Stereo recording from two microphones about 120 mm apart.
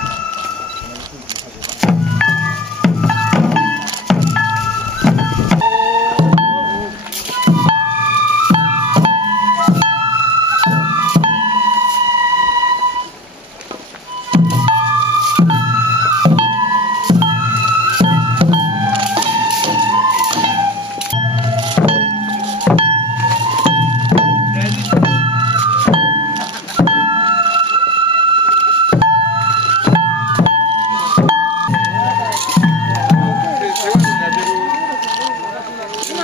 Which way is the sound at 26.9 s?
45° right (ahead or behind).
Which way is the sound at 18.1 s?
45° right (ahead or behind).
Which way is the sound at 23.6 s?
50° right (ahead or behind).